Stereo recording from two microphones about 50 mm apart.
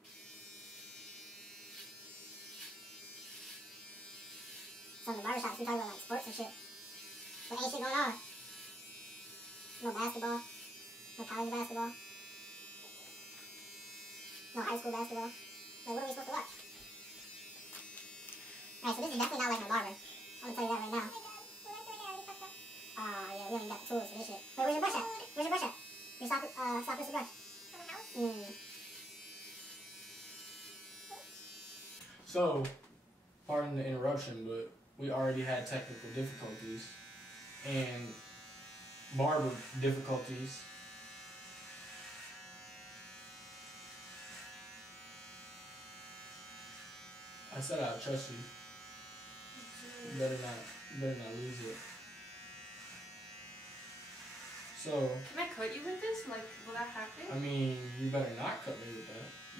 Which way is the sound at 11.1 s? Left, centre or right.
Centre.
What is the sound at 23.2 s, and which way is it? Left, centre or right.
Electric shaver, centre.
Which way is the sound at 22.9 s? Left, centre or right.
Centre.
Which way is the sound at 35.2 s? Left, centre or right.
Centre.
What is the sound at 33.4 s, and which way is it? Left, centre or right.
Speech, centre.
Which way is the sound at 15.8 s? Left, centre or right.
Centre.